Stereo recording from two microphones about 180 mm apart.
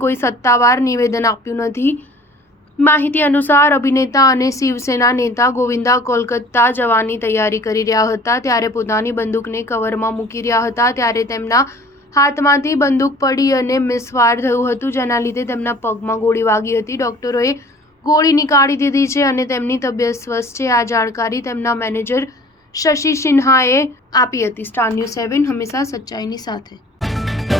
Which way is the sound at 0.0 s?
15° left (ahead or behind).